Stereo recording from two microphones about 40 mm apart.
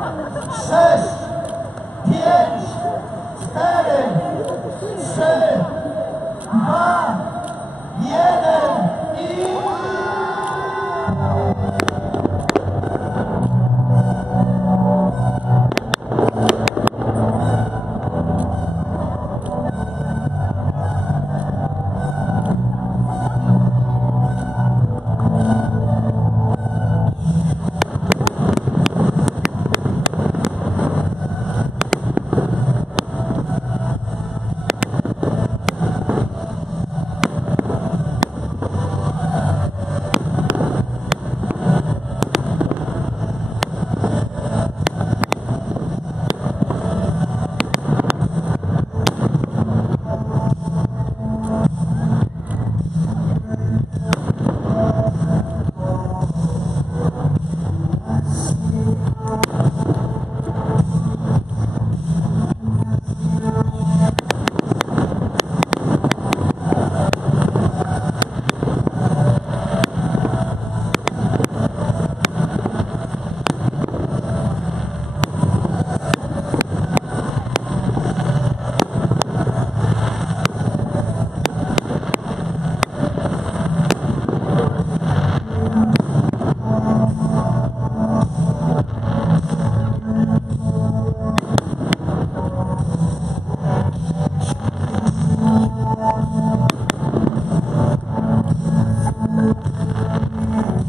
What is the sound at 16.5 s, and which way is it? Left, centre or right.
Vehicle, right.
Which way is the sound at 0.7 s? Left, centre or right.
Centre.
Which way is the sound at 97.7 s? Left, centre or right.
Centre.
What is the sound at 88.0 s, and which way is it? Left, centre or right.
Music, centre.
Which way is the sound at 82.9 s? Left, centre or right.
Centre.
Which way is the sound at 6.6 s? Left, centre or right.
Centre.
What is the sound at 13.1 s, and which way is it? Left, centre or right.
Vehicle, centre.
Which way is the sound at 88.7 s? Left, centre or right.
Centre.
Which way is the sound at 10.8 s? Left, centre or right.
Centre.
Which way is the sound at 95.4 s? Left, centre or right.
Centre.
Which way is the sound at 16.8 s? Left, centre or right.
Right.